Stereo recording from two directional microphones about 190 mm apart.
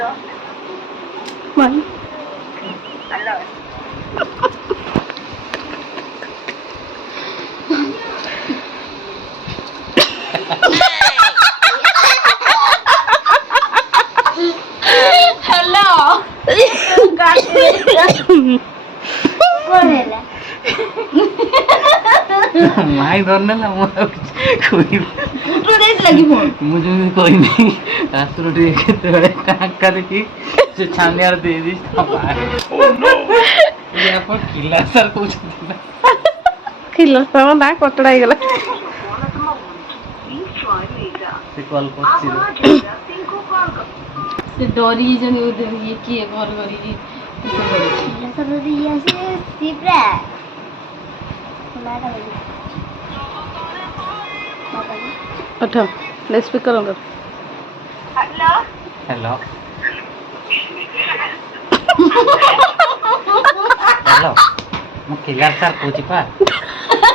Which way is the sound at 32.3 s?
Centre (ahead or behind).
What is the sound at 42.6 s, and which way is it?
A man's voice, centre (ahead or behind).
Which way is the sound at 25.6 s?
30° left (ahead or behind).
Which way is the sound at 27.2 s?
25° right (ahead or behind).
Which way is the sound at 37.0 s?
Centre (ahead or behind).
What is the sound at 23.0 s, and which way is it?
A man's voice, centre (ahead or behind).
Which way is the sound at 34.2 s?
30° right (ahead or behind).